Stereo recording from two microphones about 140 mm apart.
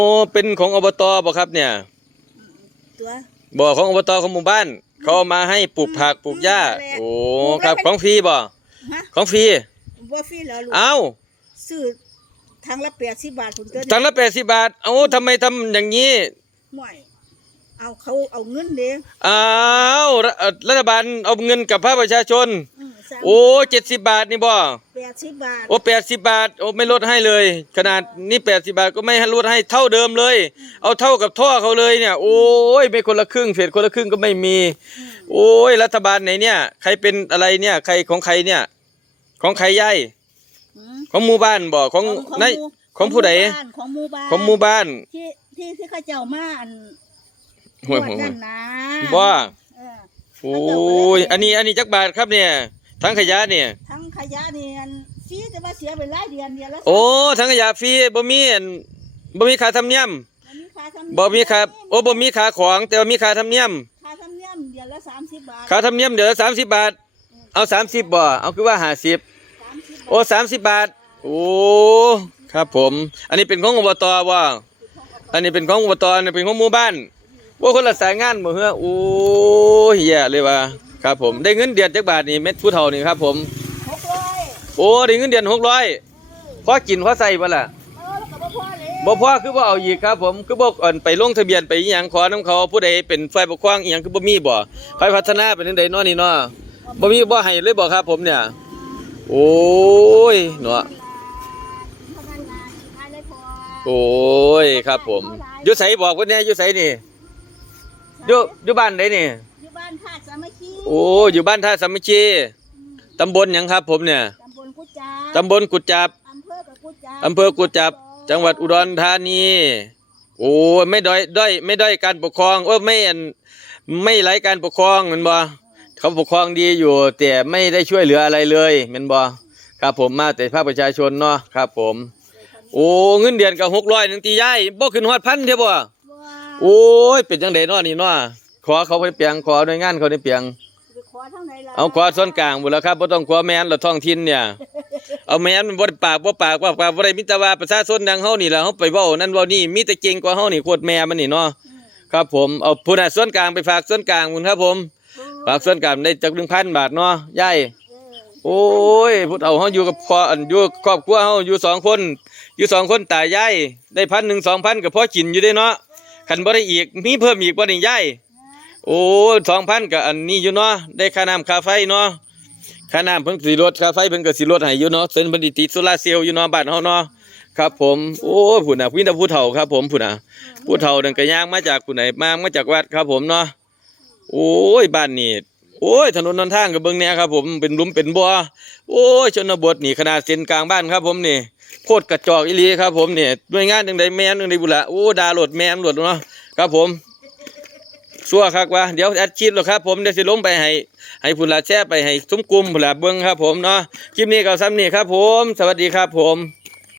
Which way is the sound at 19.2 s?
5° right (ahead or behind).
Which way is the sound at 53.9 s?
60° right (ahead or behind).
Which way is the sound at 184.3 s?
10° right (ahead or behind).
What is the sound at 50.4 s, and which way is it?
Speech, centre (ahead or behind).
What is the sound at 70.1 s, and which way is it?
Speech, 15° right (ahead or behind).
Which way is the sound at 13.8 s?
Centre (ahead or behind).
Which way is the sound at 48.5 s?
80° right.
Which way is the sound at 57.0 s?
15° right (ahead or behind).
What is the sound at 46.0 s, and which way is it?
Speech, 45° right (ahead or behind).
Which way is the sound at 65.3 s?
15° right (ahead or behind).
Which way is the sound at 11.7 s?
90° right.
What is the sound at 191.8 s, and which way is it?
A man's voice, 10° right (ahead or behind).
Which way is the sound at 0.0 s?
10° right (ahead or behind).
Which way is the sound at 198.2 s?
10° right (ahead or behind).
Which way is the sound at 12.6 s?
70° right (ahead or behind).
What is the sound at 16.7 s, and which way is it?
Speech, 90° right.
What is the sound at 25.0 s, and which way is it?
A woman's voice, 65° right (ahead or behind).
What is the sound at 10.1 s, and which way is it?
Speech, 85° right.